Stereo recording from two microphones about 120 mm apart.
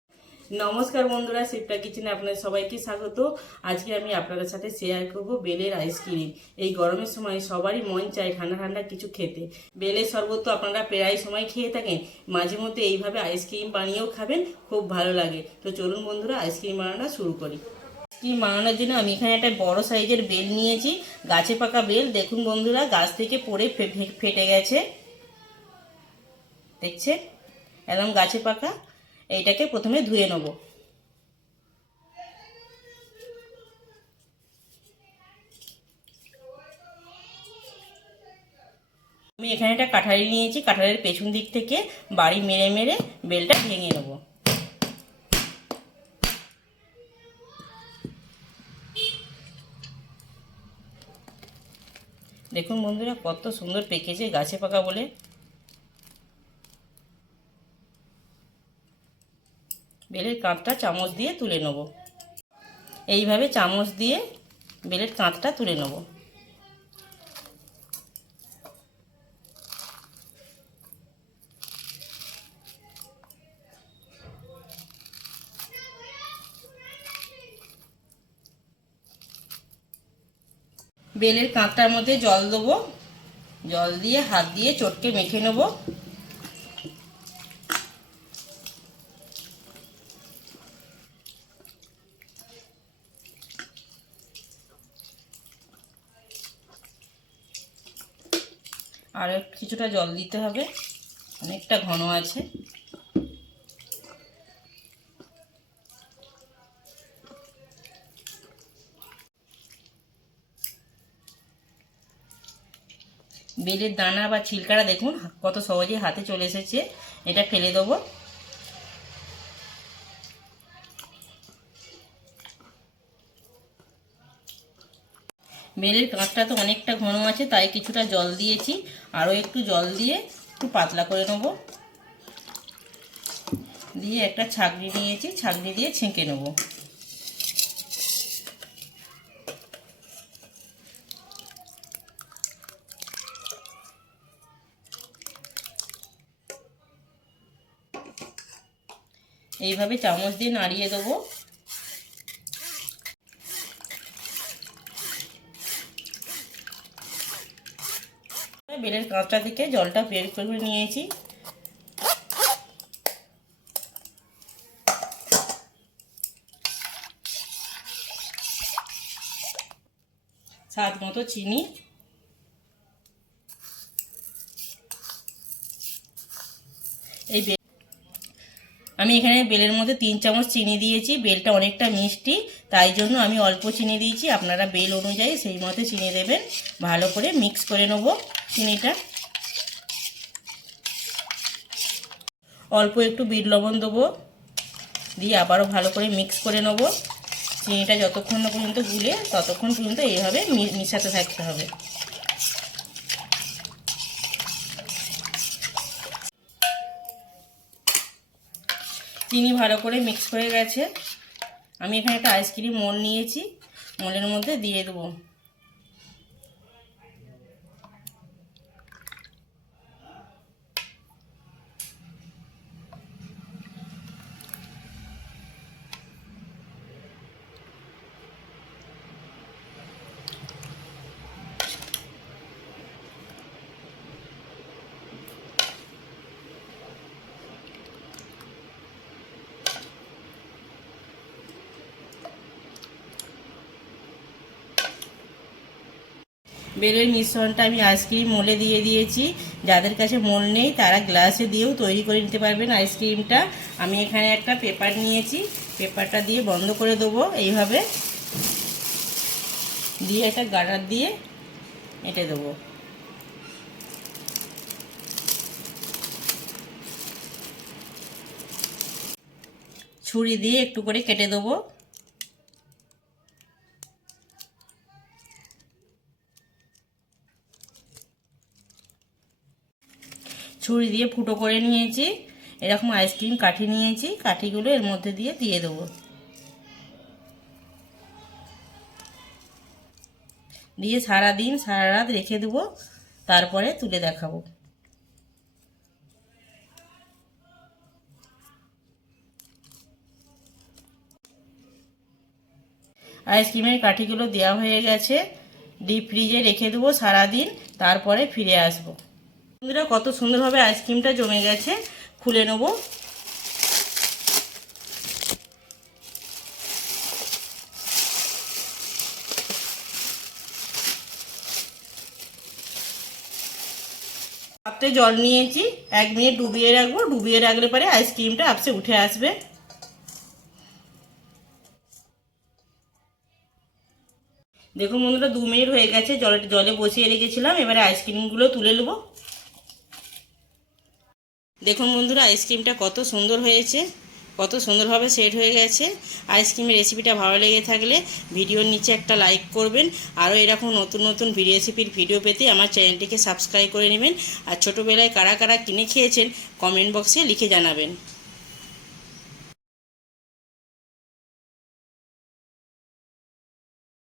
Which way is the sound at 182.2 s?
20° left (ahead or behind).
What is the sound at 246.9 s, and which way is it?
A woman's voice, 25° left (ahead or behind).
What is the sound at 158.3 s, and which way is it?
Zipper, 15° left (ahead or behind).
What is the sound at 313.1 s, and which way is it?
Crumpling, 5° left (ahead or behind).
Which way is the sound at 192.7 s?
20° left (ahead or behind).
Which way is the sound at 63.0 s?
10° left (ahead or behind).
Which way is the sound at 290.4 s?
15° left (ahead or behind).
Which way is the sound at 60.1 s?
10° left (ahead or behind).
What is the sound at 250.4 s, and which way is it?
A woman's voice, 25° left (ahead or behind).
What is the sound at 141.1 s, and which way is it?
Drip, 5° left (ahead or behind).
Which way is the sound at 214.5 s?
15° left (ahead or behind).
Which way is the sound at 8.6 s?
5° right (ahead or behind).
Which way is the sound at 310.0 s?
20° left (ahead or behind).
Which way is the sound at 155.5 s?
10° left (ahead or behind).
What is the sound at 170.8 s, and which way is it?
Speech, 80° left.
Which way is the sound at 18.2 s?
30° left (ahead or behind).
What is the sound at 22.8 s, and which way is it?
Speech, 25° left (ahead or behind).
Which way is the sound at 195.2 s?
20° left (ahead or behind).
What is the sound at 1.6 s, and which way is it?
Speech, centre (ahead or behind).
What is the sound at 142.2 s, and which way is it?
Drip, 15° left (ahead or behind).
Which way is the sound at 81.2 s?
30° left (ahead or behind).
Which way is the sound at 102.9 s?
Centre (ahead or behind).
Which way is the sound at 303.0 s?
25° left (ahead or behind).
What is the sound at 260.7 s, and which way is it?
A woman's voice, 60° left (ahead or behind).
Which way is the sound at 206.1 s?
35° left (ahead or behind).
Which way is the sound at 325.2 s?
15° left (ahead or behind).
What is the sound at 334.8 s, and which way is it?
Speech, 10° left (ahead or behind).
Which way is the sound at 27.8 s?
20° left (ahead or behind).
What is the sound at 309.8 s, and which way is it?
Speech, 5° left (ahead or behind).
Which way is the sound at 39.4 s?
15° left (ahead or behind).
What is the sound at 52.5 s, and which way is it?
Speech, 10° left (ahead or behind).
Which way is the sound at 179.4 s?
25° left (ahead or behind).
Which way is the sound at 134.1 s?
20° left (ahead or behind).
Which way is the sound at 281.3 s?
5° left (ahead or behind).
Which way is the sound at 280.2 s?
10° left (ahead or behind).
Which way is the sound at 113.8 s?
5° left (ahead or behind).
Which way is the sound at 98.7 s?
20° left (ahead or behind).